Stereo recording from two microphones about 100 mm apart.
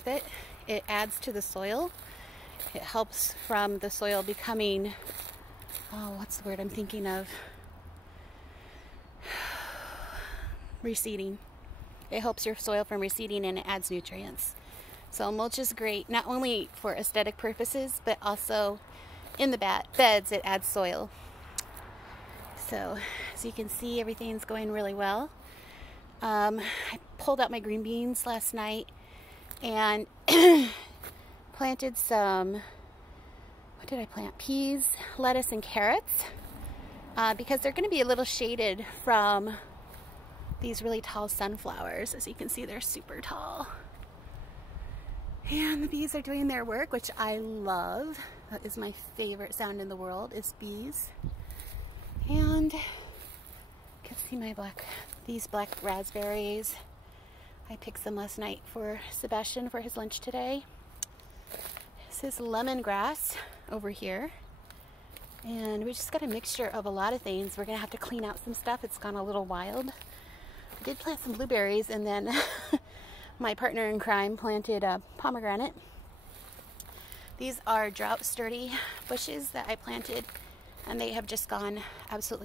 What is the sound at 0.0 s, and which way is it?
Speech, centre (ahead or behind).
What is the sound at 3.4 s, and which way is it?
Speech, 10° left (ahead or behind).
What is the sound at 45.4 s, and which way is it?
Speech, 25° right (ahead or behind).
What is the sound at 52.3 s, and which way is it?
Child singing, 35° left (ahead or behind).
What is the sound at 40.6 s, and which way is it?
A woman's voice, 5° left (ahead or behind).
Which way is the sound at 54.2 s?
15° left (ahead or behind).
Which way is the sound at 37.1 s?
5° left (ahead or behind).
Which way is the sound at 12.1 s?
5° left (ahead or behind).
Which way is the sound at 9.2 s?
Centre (ahead or behind).